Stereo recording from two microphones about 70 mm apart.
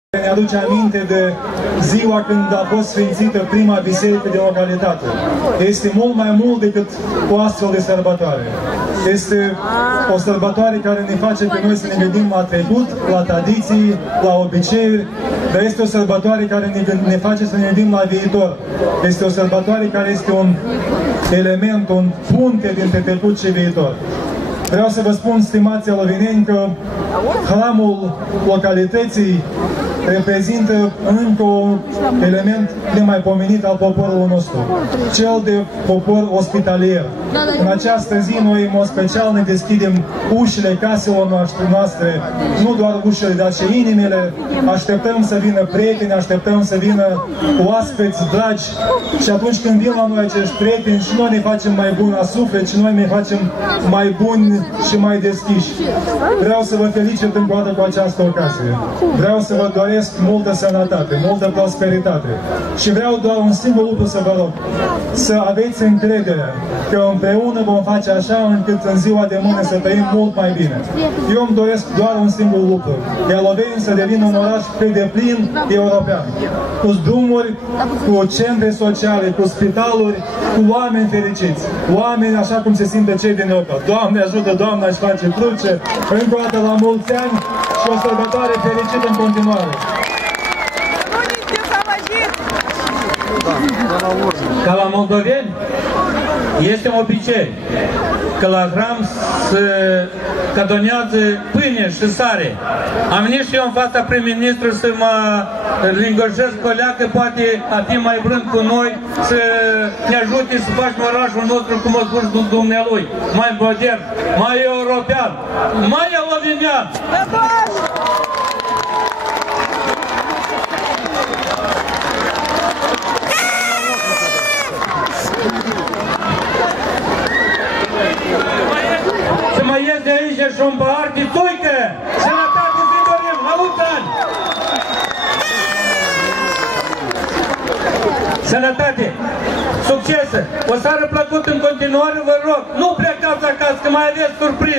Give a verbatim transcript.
Ne aduce aminte de ziua când a fost sfințită prima biserică de localitate. Este mult mai mult decât o astfel de sărbătoare. Este o sărbătoare care ne face pe noi să ne gândim la trecut, la tradiții, la obiceiuri, dar este o sărbătoare care ne, ne face să ne gândim la viitor. Este o sărbătoare care este un element, un punte dintre trecut și viitor. Vreau să vă spun, stimați olovineni, că hramul localității reprezintă încă un element nemaipomenit al poporului nostru, cel de popor ospitalier. În această zi noi, în mod special, ne deschidem ușile caselor noastre, nu doar ușile, dar și inimile. Așteptăm să vină prieteni, așteptăm să vină oaspeți dragi și atunci când vin la noi acești prieteni, și noi ne facem mai buni la suflet, și noi ne facem mai buni și mai deschiși. Vreau să vă felicit încă o dată cu această ocazie. Vreau să vă doresc multă sănătate, multă prosperitate. Și vreau doar un singur lucru să vă rog. Să aveți încredere că împreună vom face așa încât în ziua de mâine să trăim mult mai bine. Eu îmi doresc doar un singur lucru. Ialoveni să devină un oraș pe deplin european. Cu drumuri, cu centre sociale, cu spitaluri, cu oameni fericiți. Oameni așa cum se simte cei din Europa. Doamne ajută, Doamne își face cruce. Încă o dată la mulți ani și o sărbătoare fericită în continuare. Ca la moldoveni, este un obicei că la hram se cadonează pâine și sare. Am venit și eu în fața prim-ministru să mă lingojesc pe leacă, poate a fi mai brând cu noi, să ne ajute să facem orașul nostru, cum a spus dumnealui, mai modern, mai european, mai olovinean. Să mai ies de aici și un pahar de tuică! Sănătate să-i dorim! La mulți ani! Sănătate! Succese! O seară plăcută în continuare, vă rog! Nu plecați acasă, că mai aveți surpriză!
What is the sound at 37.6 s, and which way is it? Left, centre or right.
Speech, right.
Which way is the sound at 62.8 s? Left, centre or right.
Right.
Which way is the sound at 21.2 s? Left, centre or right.
Right.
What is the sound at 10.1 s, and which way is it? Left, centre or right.
A man's voice, right.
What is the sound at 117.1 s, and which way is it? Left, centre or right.
Speech, left.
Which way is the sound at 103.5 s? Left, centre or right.
Right.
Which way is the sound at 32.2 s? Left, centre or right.
Right.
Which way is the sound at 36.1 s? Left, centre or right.
Right.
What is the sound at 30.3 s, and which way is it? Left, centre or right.
Speech, right.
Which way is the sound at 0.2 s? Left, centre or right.
Right.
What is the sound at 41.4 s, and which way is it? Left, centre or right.
A man's voice, right.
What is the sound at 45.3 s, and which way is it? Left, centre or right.
A man's voice, right.